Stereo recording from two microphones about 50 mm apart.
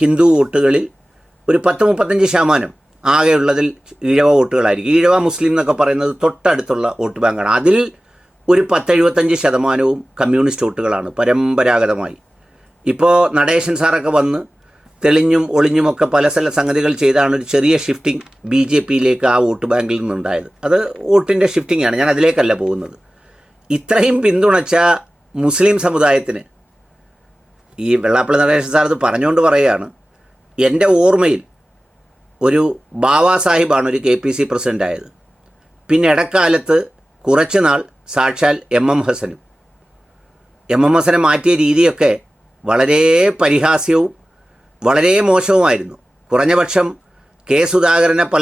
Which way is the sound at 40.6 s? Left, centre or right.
Centre.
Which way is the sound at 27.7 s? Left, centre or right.
Centre.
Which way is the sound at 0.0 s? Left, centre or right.
Centre.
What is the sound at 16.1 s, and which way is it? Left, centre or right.
Speech, centre.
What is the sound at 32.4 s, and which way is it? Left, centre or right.
Speech, centre.